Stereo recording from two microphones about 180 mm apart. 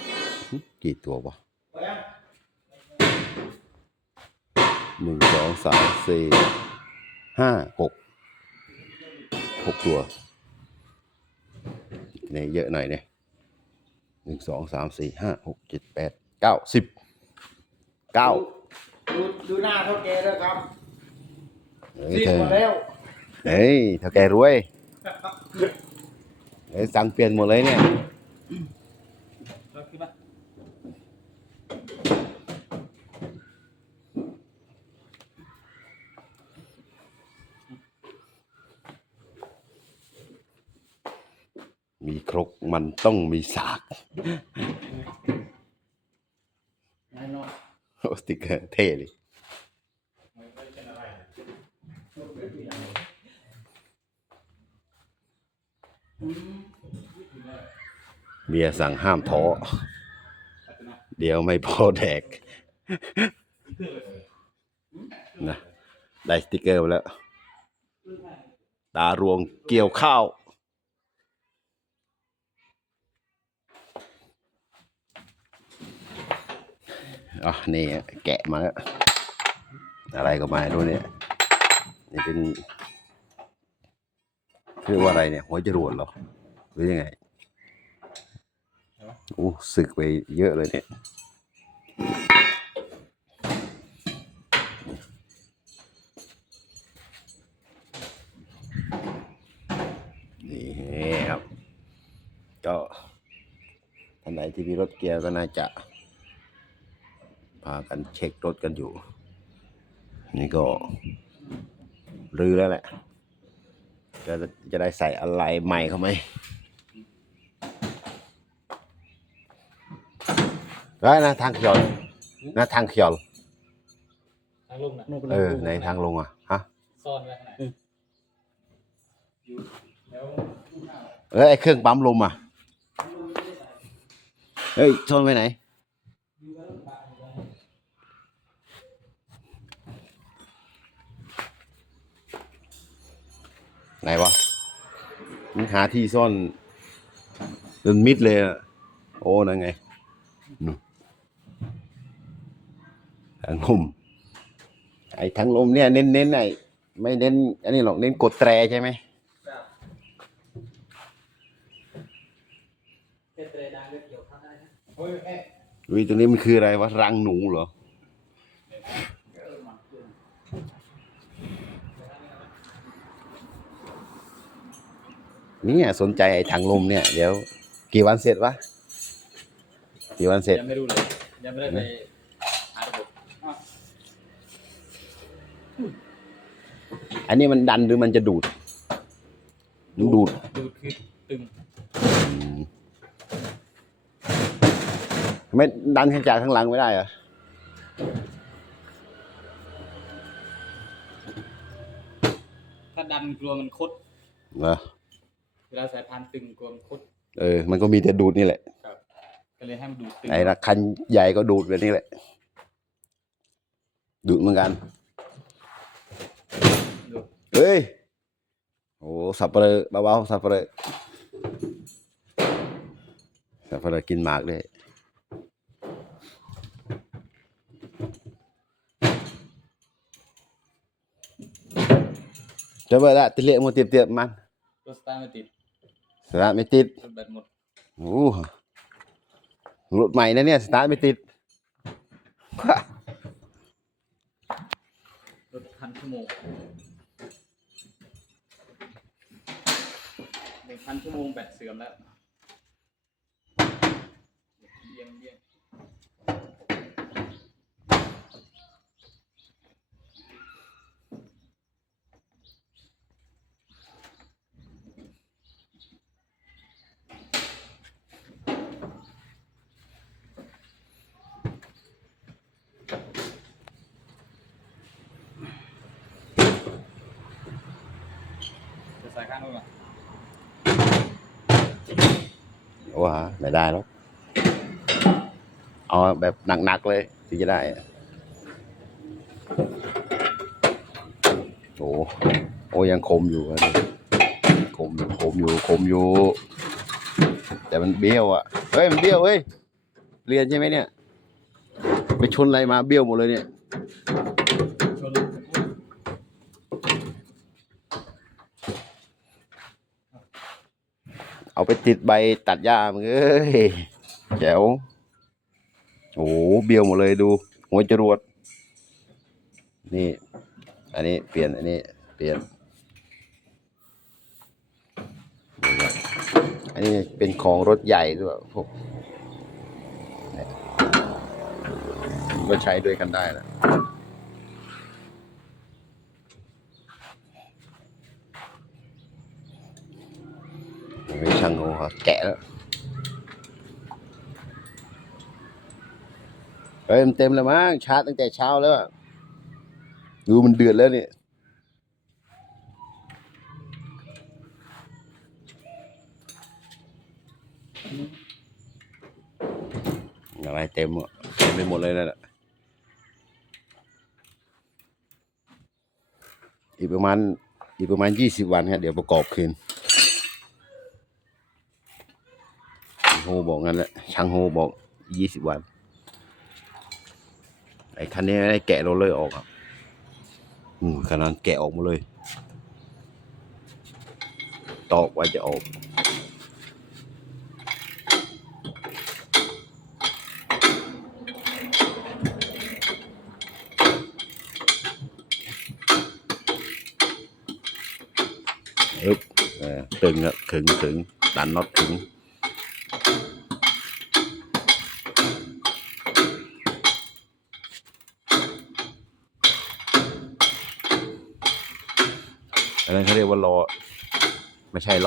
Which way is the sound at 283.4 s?
15° right (ahead or behind).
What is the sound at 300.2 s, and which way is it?
Speech, 25° left (ahead or behind).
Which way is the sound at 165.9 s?
10° left (ahead or behind).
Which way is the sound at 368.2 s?
15° left (ahead or behind).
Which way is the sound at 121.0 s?
Centre (ahead or behind).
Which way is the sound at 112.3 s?
Centre (ahead or behind).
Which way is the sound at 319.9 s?
15° left (ahead or behind).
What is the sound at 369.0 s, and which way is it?
Cutlery, 30° left (ahead or behind).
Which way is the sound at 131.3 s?
Centre (ahead or behind).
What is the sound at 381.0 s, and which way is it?
Speech, 35° right (ahead or behind).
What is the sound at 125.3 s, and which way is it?
Speech, 5° right (ahead or behind).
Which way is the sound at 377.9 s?
Centre (ahead or behind).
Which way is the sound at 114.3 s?
5° right (ahead or behind).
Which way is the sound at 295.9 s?
10° left (ahead or behind).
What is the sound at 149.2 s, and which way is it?
Speech, 25° right (ahead or behind).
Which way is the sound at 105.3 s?
20° left (ahead or behind).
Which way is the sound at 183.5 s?
20° left (ahead or behind).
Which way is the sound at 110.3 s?
50° left (ahead or behind).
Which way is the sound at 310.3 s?
Centre (ahead or behind).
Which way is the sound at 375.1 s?
10° right (ahead or behind).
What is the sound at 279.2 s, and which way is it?
Speech, 10° right (ahead or behind).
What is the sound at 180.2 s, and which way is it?
Cutlery, 15° right (ahead or behind).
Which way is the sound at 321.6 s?
25° left (ahead or behind).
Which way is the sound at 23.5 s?
5° left (ahead or behind).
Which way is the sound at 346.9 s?
20° left (ahead or behind).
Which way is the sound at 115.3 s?
10° right (ahead or behind).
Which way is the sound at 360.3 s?
10° left (ahead or behind).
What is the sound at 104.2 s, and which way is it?
Speech, 15° right (ahead or behind).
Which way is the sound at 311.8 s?
10° left (ahead or behind).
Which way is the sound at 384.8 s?
20° right (ahead or behind).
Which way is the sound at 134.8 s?
25° left (ahead or behind).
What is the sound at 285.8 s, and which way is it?
Speech, 5° left (ahead or behind).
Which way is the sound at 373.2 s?
35° left (ahead or behind).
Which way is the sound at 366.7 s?
5° right (ahead or behind).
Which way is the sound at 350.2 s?
25° left (ahead or behind).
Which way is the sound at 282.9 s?
5° right (ahead or behind).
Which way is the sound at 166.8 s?
80° left.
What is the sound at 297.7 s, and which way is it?
Speech, 15° left (ahead or behind).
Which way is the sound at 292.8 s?
10° left (ahead or behind).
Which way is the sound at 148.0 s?
10° left (ahead or behind).